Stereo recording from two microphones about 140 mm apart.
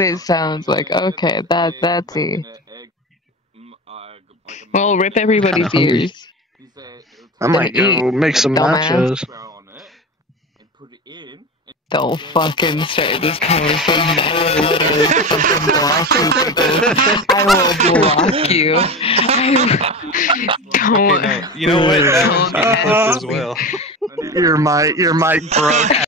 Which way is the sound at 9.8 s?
Centre (ahead or behind).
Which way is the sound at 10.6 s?
30° right (ahead or behind).